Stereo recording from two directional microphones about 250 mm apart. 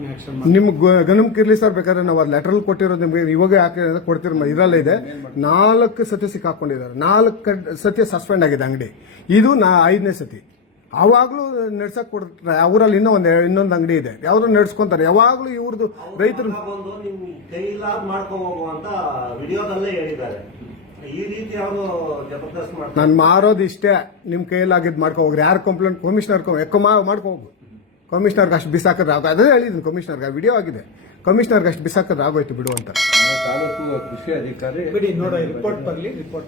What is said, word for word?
ನಿಮ್ಗೆ ಗಮನಕ್ಕಿರ್ಲಿ ಸರ್, ಬೇಕಾದ್ರೆ ನಾವು ಲೆಟರಲ್ ಕೊಟ್ಟಿರೋದು ನಿಮಗೆ ಇವಾಗ ಯಾಕೆ ಕೊಡ್ತಿರೋ ಇದರಲ್ಲೇ ಇದೆ. ನಾಲ್ಕು ಸತಿ ಸಿಕ್ಕಾಕೊಂಡಿದ್ದಾರೆ, ನಾಲ್ಕು ಸತಿ ಸಸ್ಪೆಂಡ್ ಆಗಿದೆ ಅಂಗಡಿ. ಇದು ನಾ ಐದನೇ ಸತಿ. ಅವಾಗ್ಲೂ ನಡ್ಸಕ್ ಕೊಡ್ತಾರೆ. ಅವರಲ್ಲಿ ಇನ್ನೂ ಒಂದ್ ಇನ್ನೊಂದು ಅಂಗಡಿ ಇದೆ, ಯಾವ್ದು ನಡ್ಸ್ಕೊಂತಾರೆ. ಯಾವಾಗ್ಲೂ ಇವ್ರದ್ದು ರೈತರು ನಾನು ಮಾರೋದು ಇಷ್ಟೇ, ನಿಮ್ ಕೈಲಾಗಿದ್ ಮಾಡ್ಕೊ ಹೋಗ್ರಿ. ಯಾರು ಕಂಪ್ಲೇಂಟ್ ಕಮಿಷನರ್ ಎಕ್ಕ ಮಾಡ್ಕೊ ಹೋಗು. ಕಮಿಷನರ್ಗೆ ಅಷ್ಟು ಬಿಸಾಕಿದ್ರೆ ಆಗ ಅದೇ ಹೇಳಿದ್ದೀನಿ ಕಮಿಷನರ್ಗೆ, ವಿಡಿಯೋ ಆಗಿದೆ. ಕಮಿಷನರ್ಗೆ ಅಷ್ಟು ಬಿಸಾಕಿದ್ರೆ ಆಗೋಯ್ತು ಬಿಡು ಅಂತ. ತಾಲೂಕು ಕೃಷಿ ಅಧಿಕಾರಿ ರಿಪೋರ್ಟ್ ಬರಲಿ ರಿಪೋರ್ಟ್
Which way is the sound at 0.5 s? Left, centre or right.
Left.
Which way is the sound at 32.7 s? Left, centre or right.
Centre.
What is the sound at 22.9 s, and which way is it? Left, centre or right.
Speech, left.